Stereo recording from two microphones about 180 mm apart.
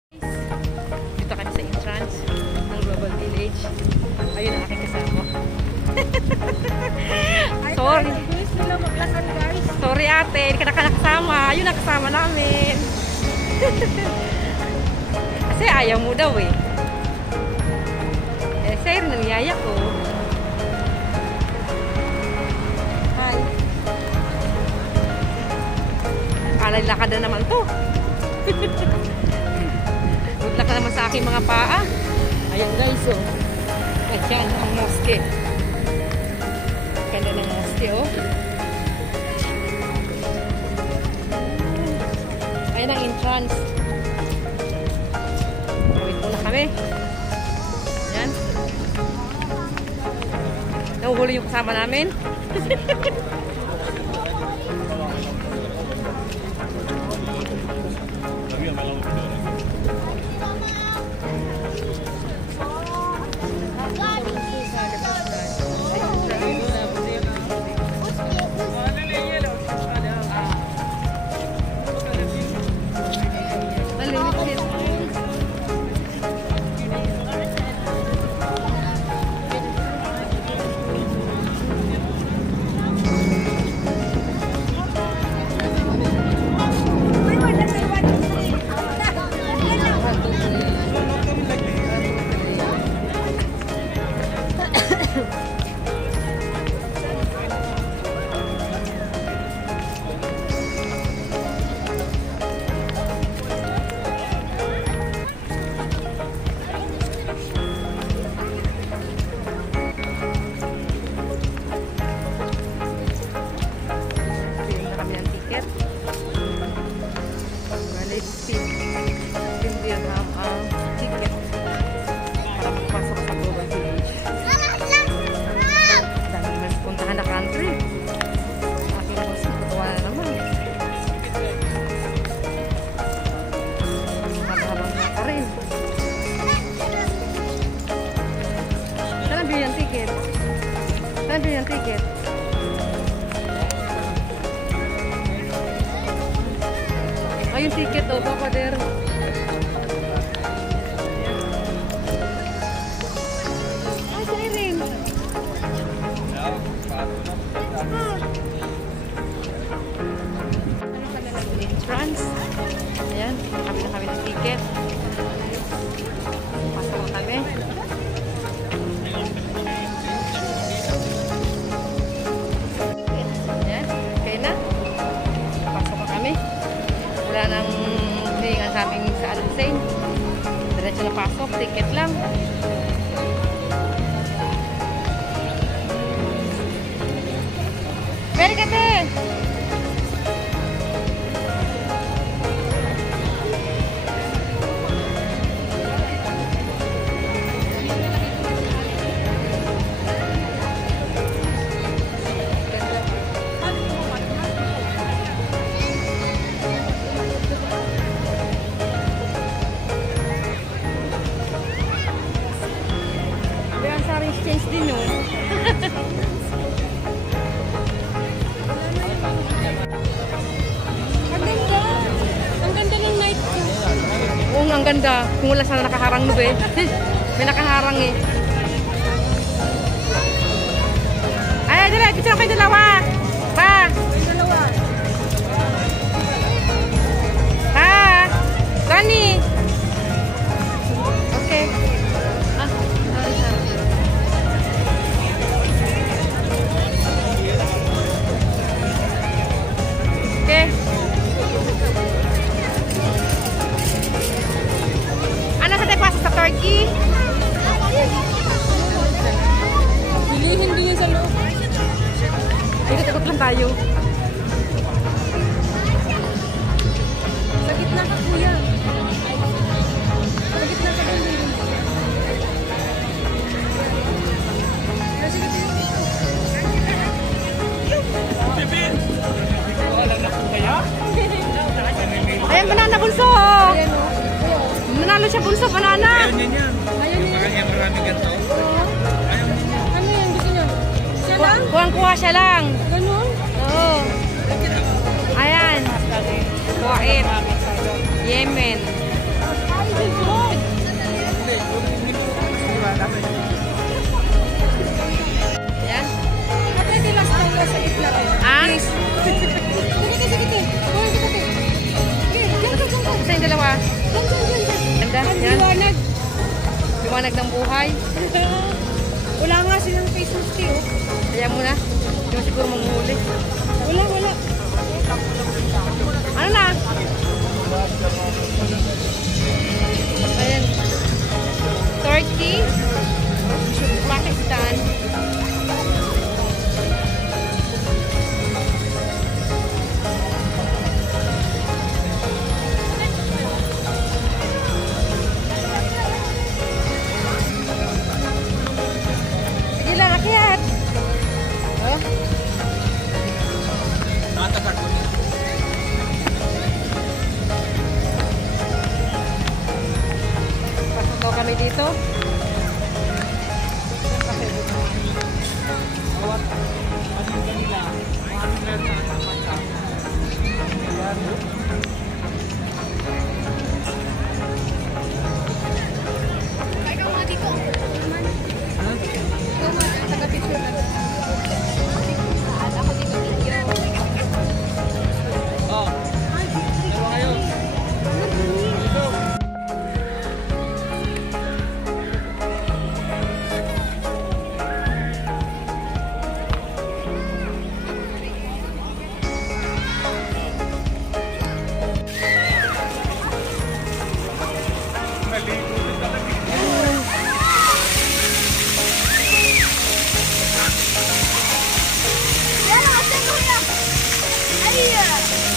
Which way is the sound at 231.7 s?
10° right (ahead or behind).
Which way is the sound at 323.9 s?
35° right (ahead or behind).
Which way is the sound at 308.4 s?
Centre (ahead or behind).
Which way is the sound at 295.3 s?
10° left (ahead or behind).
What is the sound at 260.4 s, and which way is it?
Hubbub, 25° right (ahead or behind).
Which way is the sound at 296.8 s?
5° left (ahead or behind).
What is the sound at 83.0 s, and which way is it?
Music, centre (ahead or behind).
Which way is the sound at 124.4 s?
70° right (ahead or behind).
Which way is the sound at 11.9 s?
10° left (ahead or behind).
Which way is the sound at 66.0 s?
Centre (ahead or behind).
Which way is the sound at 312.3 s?
15° right (ahead or behind).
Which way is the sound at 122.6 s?
Centre (ahead or behind).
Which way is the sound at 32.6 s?
20° right (ahead or behind).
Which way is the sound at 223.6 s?
Centre (ahead or behind).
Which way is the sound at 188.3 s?
5° right (ahead or behind).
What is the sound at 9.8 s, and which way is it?
Speech, 5° right (ahead or behind).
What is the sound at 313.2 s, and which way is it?
Music, 5° left (ahead or behind).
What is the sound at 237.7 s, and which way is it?
Music, 10° right (ahead or behind).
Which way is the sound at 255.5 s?
5° left (ahead or behind).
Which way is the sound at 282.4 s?
15° right (ahead or behind).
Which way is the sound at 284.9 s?
10° right (ahead or behind).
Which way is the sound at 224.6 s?
Centre (ahead or behind).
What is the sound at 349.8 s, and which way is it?
Music, 15° left (ahead or behind).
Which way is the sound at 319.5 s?
45° right (ahead or behind).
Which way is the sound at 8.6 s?
10° left (ahead or behind).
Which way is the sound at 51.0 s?
5° right (ahead or behind).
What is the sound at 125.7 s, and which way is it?
Music, 70° right (ahead or behind).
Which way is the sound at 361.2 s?
15° left (ahead or behind).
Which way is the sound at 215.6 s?
5° right (ahead or behind).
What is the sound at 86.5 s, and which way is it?
Music, centre (ahead or behind).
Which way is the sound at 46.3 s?
10° right (ahead or behind).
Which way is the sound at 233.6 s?
5° right (ahead or behind).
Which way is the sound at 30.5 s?
Centre (ahead or behind).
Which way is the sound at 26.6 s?
10° left (ahead or behind).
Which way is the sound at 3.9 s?
5° right (ahead or behind).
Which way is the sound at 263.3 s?
15° left (ahead or behind).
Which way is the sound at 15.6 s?
Centre (ahead or behind).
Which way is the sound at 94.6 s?
20° left (ahead or behind).